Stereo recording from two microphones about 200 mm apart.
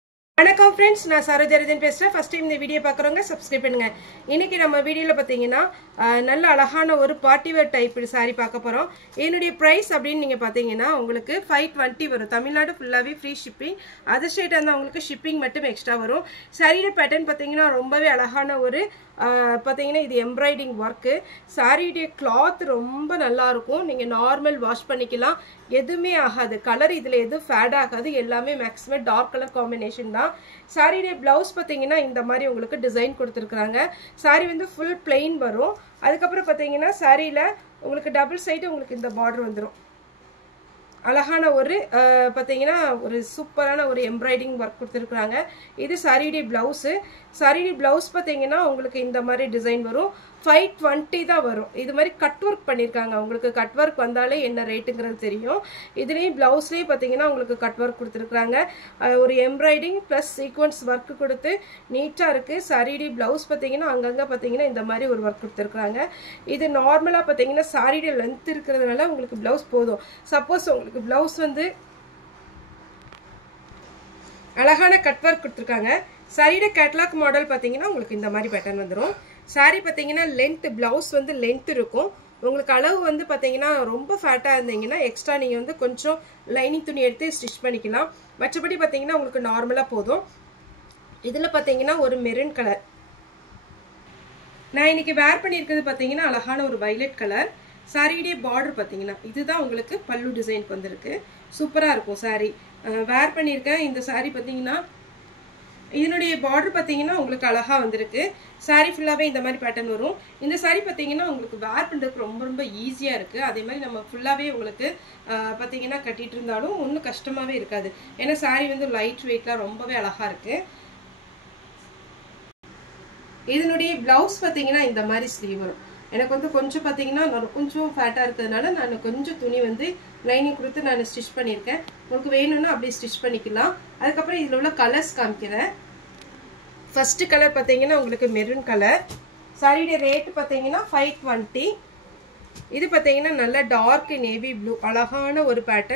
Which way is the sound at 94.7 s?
55° left (ahead or behind).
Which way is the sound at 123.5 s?
45° left (ahead or behind).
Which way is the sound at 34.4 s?
60° left (ahead or behind).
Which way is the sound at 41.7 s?
55° left (ahead or behind).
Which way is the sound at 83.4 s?
45° left (ahead or behind).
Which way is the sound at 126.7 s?
45° left (ahead or behind).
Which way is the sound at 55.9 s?
60° left (ahead or behind).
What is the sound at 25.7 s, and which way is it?
A woman's voice, 60° left (ahead or behind).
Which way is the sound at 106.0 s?
55° left (ahead or behind).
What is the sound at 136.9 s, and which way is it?
A woman's voice, 45° left (ahead or behind).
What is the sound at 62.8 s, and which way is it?
A woman's voice, 60° left (ahead or behind).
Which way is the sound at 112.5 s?
55° left (ahead or behind).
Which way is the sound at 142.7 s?
55° left (ahead or behind).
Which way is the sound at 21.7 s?
60° left (ahead or behind).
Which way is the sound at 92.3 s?
55° left (ahead or behind).